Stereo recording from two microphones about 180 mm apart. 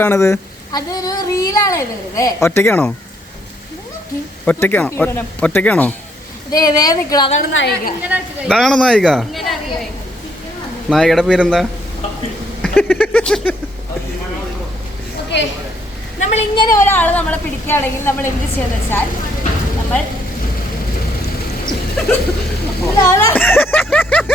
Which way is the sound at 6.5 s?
20° left (ahead or behind).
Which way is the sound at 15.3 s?
75° left (ahead or behind).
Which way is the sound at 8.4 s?
5° left (ahead or behind).